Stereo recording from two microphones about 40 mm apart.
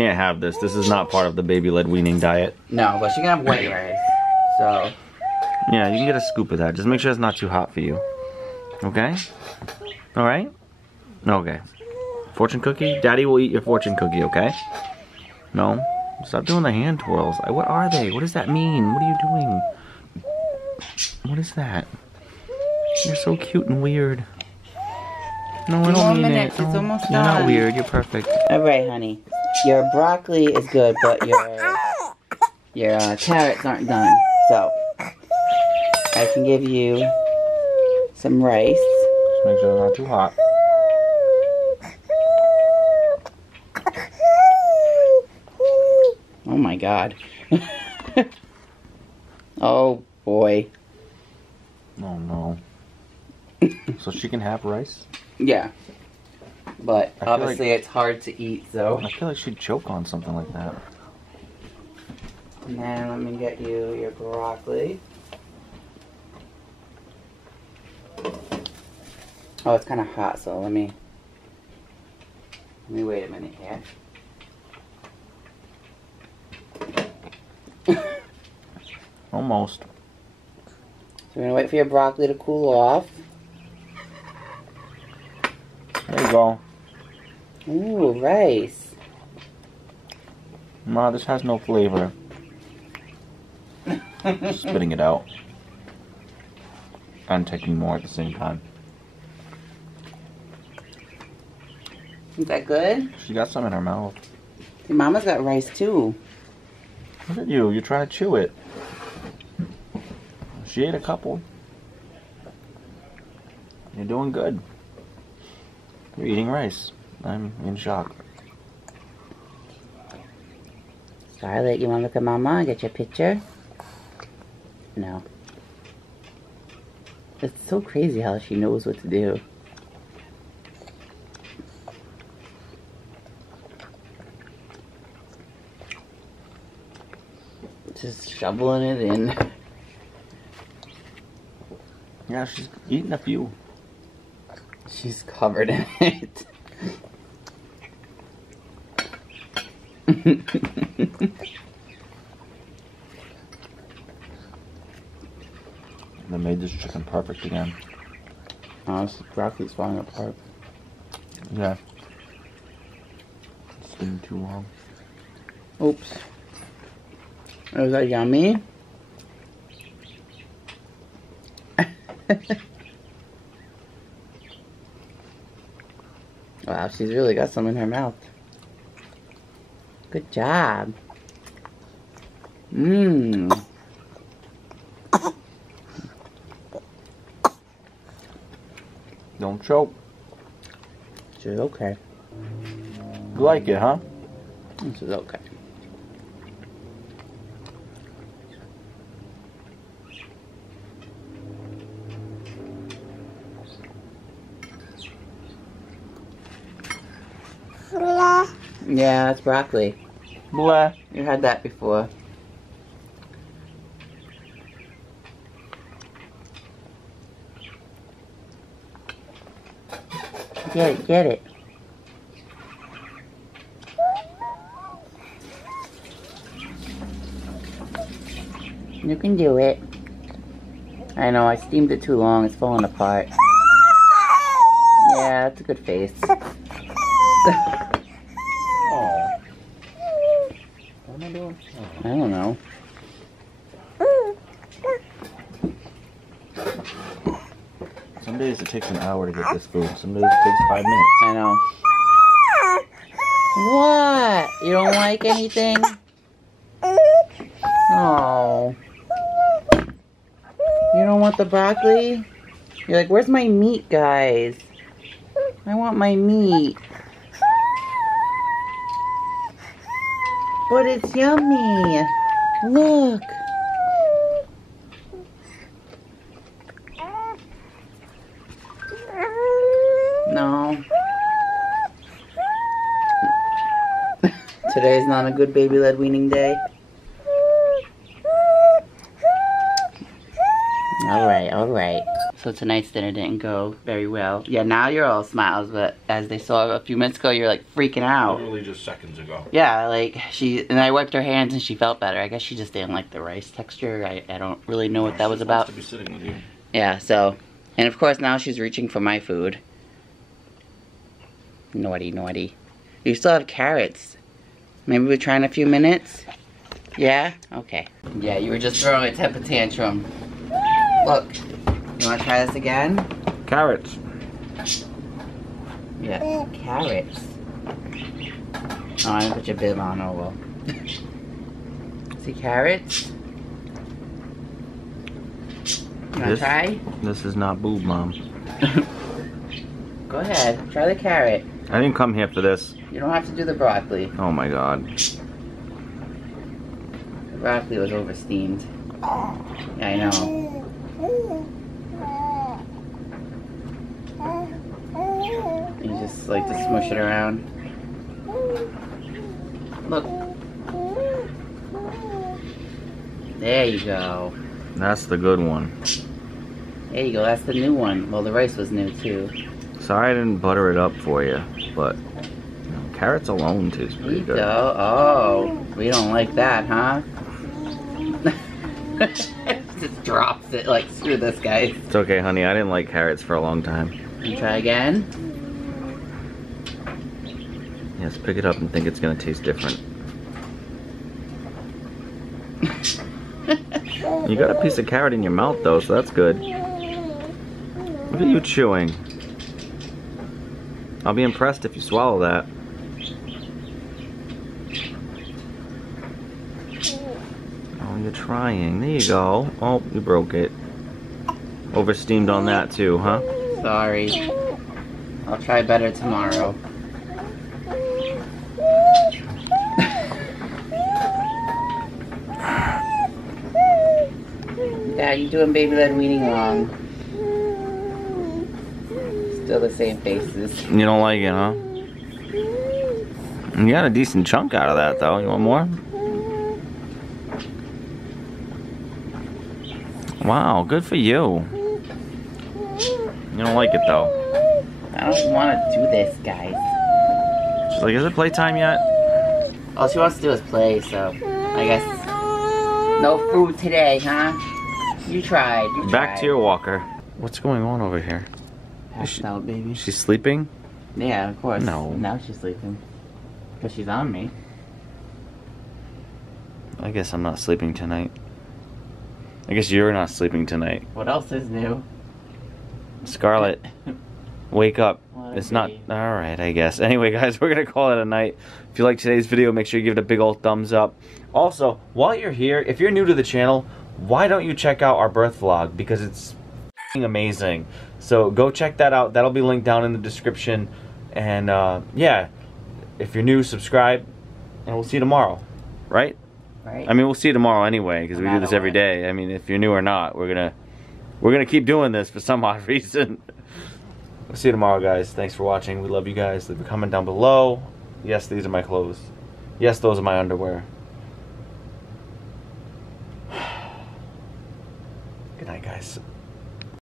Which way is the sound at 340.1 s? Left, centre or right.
Left.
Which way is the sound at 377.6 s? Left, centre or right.
Centre.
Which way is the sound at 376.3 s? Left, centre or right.
Left.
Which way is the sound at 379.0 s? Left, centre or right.
Left.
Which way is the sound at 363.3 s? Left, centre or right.
Left.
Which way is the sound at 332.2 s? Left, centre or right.
Left.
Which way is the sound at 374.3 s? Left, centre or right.
Left.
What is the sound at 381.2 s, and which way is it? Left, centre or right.
Speech, left.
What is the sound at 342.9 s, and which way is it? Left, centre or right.
Speech, left.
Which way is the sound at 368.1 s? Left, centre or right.
Left.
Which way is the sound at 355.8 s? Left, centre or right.
Left.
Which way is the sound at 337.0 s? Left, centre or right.
Centre.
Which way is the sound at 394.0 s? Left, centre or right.
Centre.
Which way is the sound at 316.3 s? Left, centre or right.
Centre.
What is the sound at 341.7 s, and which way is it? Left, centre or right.
Speech, centre.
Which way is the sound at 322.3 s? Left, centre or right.
Centre.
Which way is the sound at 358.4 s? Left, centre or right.
Centre.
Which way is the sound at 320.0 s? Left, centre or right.
Centre.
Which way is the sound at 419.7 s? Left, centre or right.
Left.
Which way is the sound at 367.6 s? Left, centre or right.
Centre.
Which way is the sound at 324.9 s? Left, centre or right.
Centre.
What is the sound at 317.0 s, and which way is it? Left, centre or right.
Speech, centre.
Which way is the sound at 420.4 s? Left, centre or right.
Centre.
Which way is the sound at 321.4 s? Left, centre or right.
Centre.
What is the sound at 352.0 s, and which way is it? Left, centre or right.
Boat, centre.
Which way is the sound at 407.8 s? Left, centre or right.
Centre.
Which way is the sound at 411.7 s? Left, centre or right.
Centre.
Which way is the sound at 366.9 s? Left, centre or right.
Left.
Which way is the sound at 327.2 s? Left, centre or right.
Centre.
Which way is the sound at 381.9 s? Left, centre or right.
Centre.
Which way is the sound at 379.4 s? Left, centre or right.
Left.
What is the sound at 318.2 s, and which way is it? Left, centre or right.
Speech, left.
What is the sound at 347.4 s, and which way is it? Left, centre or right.
Speech, left.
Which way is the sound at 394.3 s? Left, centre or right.
Centre.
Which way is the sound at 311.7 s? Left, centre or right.
Centre.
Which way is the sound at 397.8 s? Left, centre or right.
Centre.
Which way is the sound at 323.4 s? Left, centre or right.
Centre.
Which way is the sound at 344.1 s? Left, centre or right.
Centre.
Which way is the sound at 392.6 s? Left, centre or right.
Left.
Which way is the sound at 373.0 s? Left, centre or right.
Centre.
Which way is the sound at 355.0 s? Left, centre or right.
Centre.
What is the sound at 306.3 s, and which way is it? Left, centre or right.
Speech, centre.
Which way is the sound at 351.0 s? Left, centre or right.
Centre.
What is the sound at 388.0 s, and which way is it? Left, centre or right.
Speech, centre.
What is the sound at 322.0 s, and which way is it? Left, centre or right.
Speech, right.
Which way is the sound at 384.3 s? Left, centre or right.
Left.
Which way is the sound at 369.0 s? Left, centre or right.
Centre.